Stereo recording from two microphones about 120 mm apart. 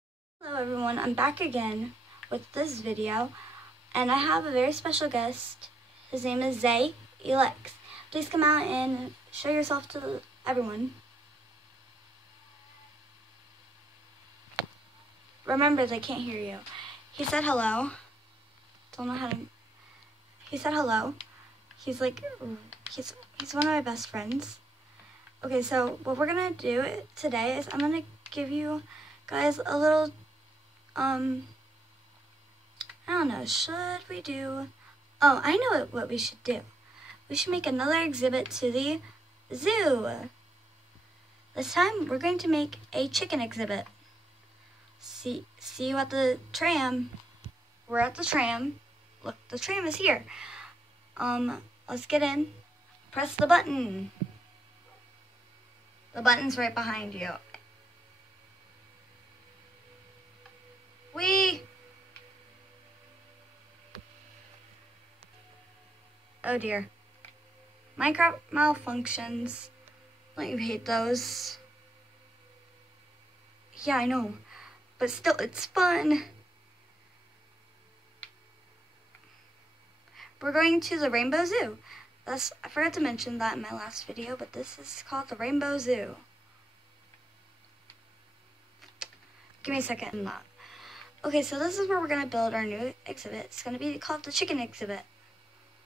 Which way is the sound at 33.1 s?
Centre (ahead or behind).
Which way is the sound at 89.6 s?
10° right (ahead or behind).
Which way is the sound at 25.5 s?
5° right (ahead or behind).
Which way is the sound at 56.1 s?
Centre (ahead or behind).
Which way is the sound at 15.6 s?
45° right (ahead or behind).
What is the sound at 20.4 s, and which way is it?
Speech, 5° right (ahead or behind).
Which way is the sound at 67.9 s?
10° right (ahead or behind).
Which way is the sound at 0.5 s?
20° right (ahead or behind).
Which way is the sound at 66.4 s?
10° right (ahead or behind).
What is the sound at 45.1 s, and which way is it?
A woman's voice, centre (ahead or behind).